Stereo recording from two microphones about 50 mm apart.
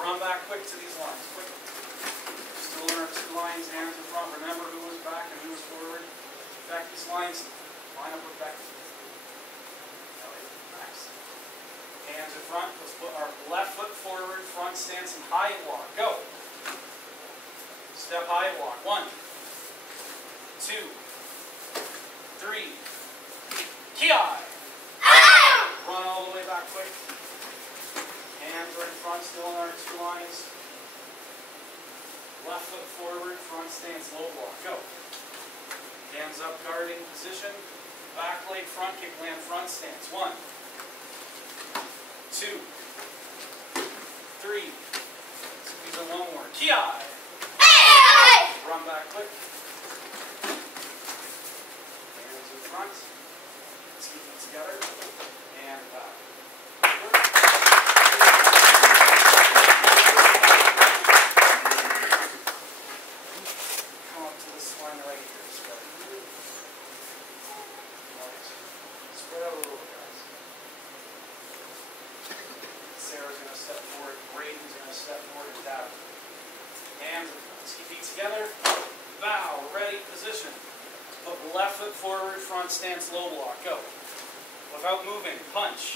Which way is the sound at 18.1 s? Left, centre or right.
Centre.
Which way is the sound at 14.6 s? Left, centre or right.
Centre.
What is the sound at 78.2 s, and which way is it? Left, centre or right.
Speech, centre.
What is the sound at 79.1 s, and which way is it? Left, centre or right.
Speech, centre.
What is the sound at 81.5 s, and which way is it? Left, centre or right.
Speech, left.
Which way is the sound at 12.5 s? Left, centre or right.
Centre.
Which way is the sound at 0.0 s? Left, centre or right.
Centre.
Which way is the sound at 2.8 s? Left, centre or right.
Centre.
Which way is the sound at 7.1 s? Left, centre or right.
Centre.